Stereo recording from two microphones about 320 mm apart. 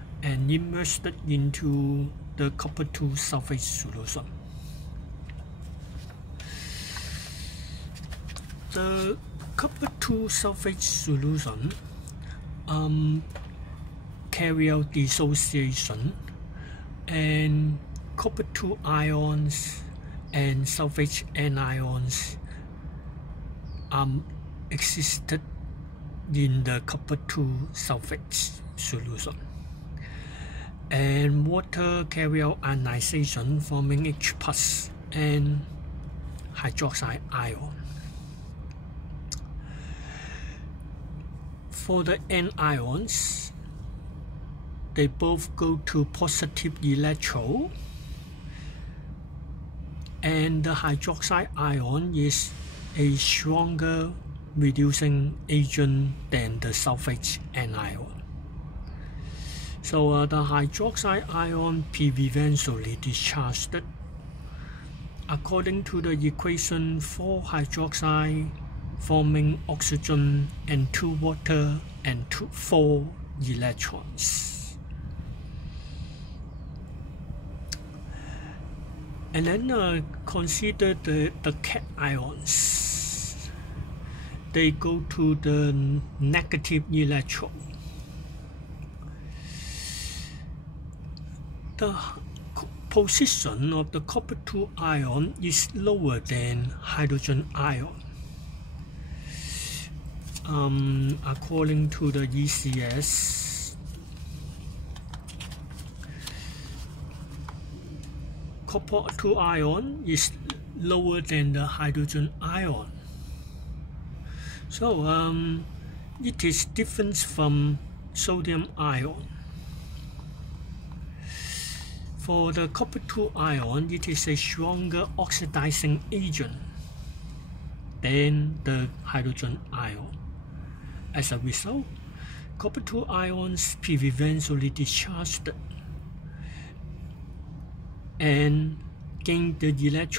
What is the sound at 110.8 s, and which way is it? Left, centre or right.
Speech, left.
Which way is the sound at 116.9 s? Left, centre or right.
Left.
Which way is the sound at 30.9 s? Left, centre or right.
Left.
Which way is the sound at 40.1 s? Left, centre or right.
Left.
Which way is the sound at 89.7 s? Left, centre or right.
Left.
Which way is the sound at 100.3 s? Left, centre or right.
Left.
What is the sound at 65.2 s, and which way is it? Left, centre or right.
Speech, left.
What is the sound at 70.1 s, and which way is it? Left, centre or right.
Speech, left.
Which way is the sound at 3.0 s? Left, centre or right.
Left.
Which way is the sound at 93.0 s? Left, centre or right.
Left.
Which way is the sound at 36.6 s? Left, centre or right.
Left.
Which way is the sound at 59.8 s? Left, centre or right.
Left.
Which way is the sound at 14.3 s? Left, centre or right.
Left.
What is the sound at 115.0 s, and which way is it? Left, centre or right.
Speech, left.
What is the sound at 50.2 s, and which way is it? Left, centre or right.
Speech, left.